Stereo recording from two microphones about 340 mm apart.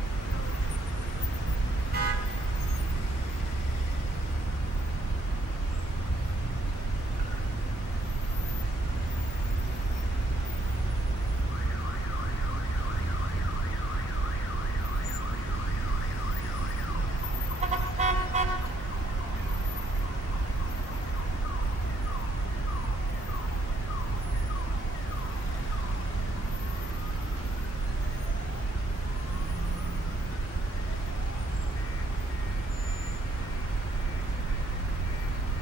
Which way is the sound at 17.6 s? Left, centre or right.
Centre.